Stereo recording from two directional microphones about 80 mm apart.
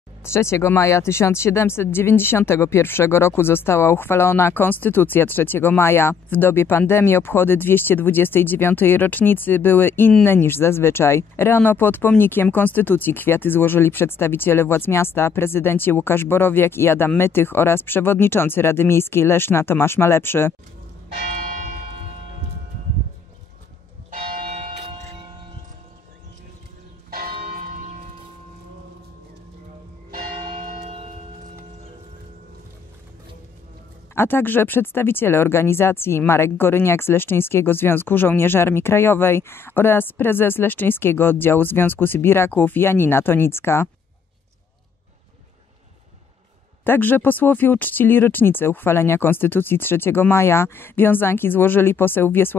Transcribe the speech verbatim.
trzeciego maja tysiąc siedemset dziewięćdziesiątego pierwszego roku została uchwalona Konstytucja trzeciego maja. W dobie pandemii obchody dwieście dwudziestej dziewiątej rocznicy były inne niż zazwyczaj. Rano pod pomnikiem Konstytucji kwiaty złożyli przedstawiciele władz miasta, prezydenci Łukasz Borowiak i Adam Mytych oraz przewodniczący Rady Miejskiej Leszna Tomasz Malepszy. A także przedstawiciele organizacji Marek Goryniak z Leszczyńskiego Związku Żołnierzy Armii Krajowej oraz prezes Leszczyńskiego Oddziału Związku Sybiraków Janina Tonicka. Także posłowie uczcili rocznicę uchwalenia Konstytucji trzeciego maja. Wiązanki złożyli poseł Wiesław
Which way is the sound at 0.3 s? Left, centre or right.
Left.